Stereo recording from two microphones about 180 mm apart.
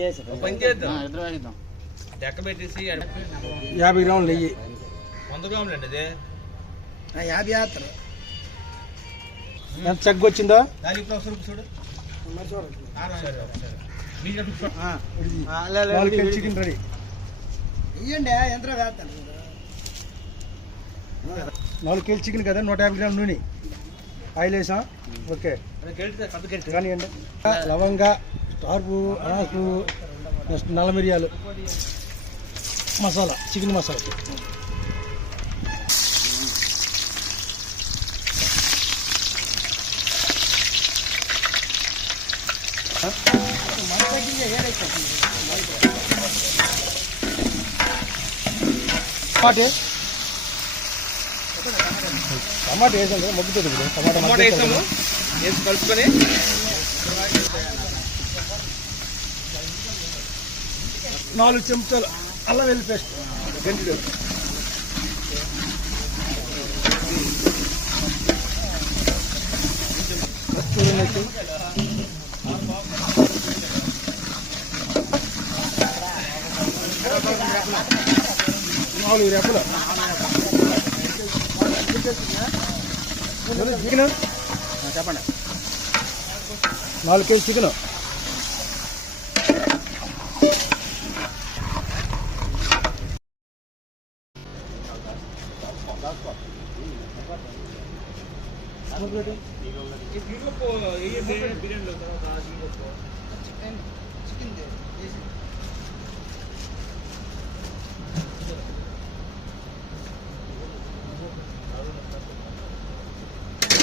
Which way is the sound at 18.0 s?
50° left (ahead or behind).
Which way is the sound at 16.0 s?
50° left (ahead or behind).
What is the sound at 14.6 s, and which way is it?
Speech, 65° left (ahead or behind).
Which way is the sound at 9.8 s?
30° left (ahead or behind).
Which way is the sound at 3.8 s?
45° left (ahead or behind).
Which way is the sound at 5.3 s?
60° left (ahead or behind).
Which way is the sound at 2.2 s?
60° left (ahead or behind).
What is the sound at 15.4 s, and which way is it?
Speech, 15° right (ahead or behind).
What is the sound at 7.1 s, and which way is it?
Speech, 60° left (ahead or behind).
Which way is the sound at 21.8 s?
50° left (ahead or behind).